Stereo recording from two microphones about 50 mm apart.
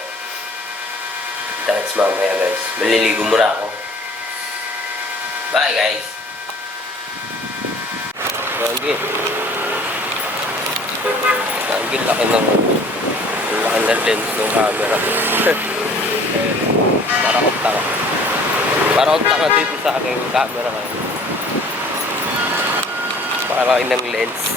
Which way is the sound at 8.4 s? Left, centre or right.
Right.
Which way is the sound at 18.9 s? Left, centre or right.
Centre.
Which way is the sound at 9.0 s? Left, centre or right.
Right.